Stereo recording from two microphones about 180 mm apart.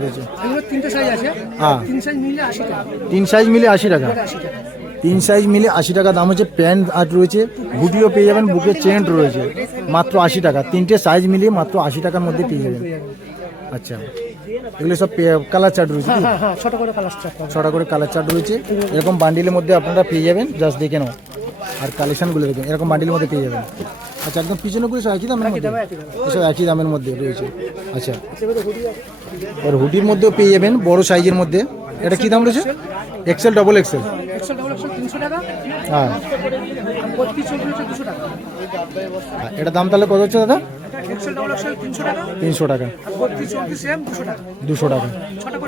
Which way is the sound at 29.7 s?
20° right (ahead or behind).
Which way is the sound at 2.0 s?
55° left (ahead or behind).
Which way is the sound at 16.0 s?
50° left (ahead or behind).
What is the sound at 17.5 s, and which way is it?
A man's voice, 15° right (ahead or behind).